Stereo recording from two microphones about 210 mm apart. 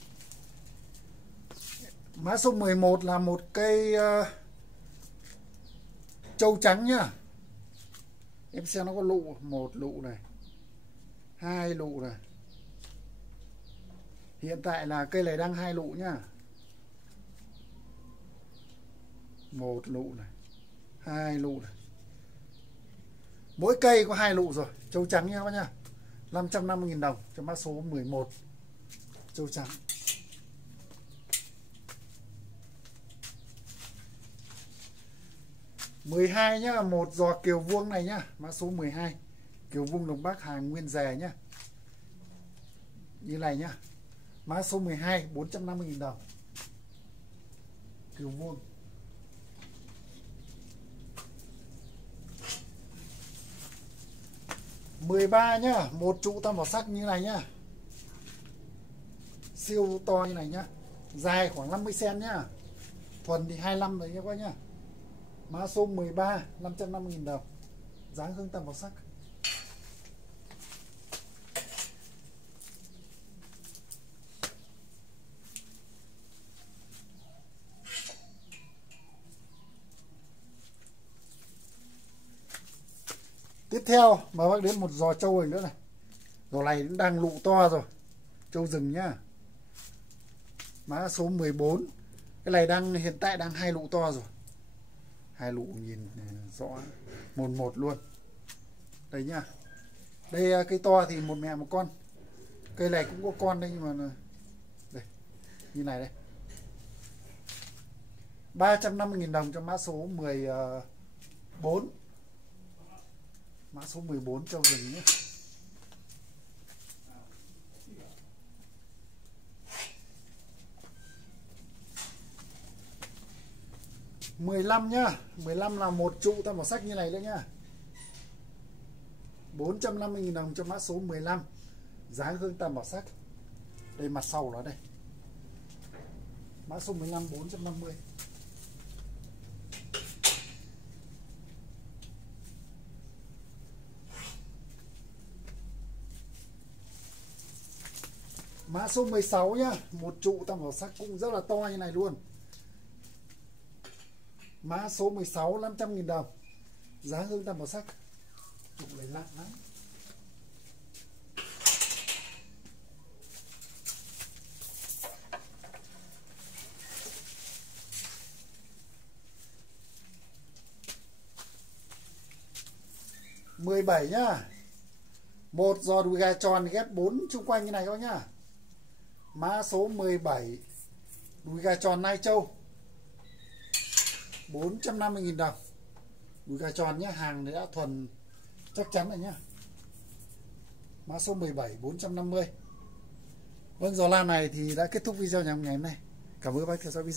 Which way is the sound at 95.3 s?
Centre (ahead or behind).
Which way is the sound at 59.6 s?
Centre (ahead or behind).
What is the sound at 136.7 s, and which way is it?
Speech, 20° right (ahead or behind).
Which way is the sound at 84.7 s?
10° left (ahead or behind).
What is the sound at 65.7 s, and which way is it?
Speech, 10° right (ahead or behind).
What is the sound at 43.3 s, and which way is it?
Speech, 5° left (ahead or behind).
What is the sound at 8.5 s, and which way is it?
Speech, 5° right (ahead or behind).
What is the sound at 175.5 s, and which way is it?
Speech, 20° right (ahead or behind).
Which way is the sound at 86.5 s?
Centre (ahead or behind).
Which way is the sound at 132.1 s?
15° right (ahead or behind).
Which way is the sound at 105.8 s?
5° left (ahead or behind).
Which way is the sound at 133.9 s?
5° right (ahead or behind).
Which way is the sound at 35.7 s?
Centre (ahead or behind).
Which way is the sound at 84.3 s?
Centre (ahead or behind).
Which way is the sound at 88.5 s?
5° right (ahead or behind).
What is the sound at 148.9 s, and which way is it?
Speech, 20° right (ahead or behind).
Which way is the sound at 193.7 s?
25° right (ahead or behind).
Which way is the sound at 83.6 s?
15° right (ahead or behind).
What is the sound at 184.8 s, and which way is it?
Speech, 25° right (ahead or behind).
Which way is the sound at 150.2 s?
5° right (ahead or behind).